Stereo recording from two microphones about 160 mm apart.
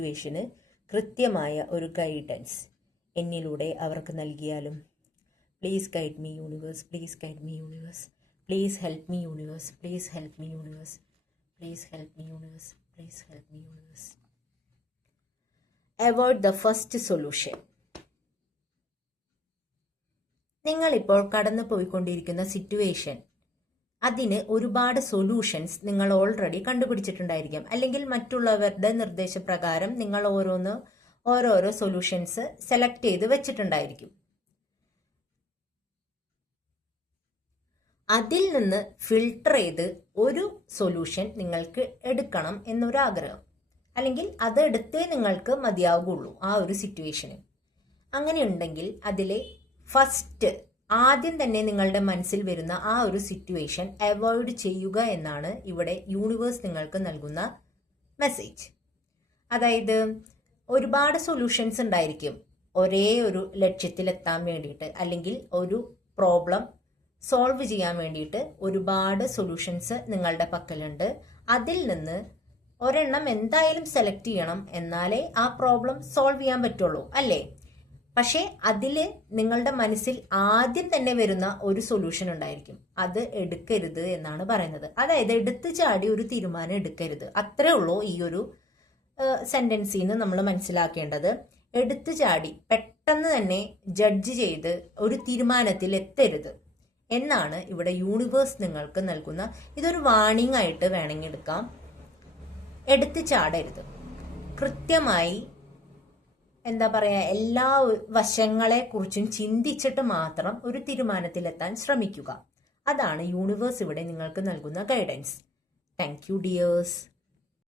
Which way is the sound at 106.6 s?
20° left (ahead or behind).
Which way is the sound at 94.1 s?
20° left (ahead or behind).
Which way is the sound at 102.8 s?
20° left (ahead or behind).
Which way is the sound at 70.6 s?
25° left (ahead or behind).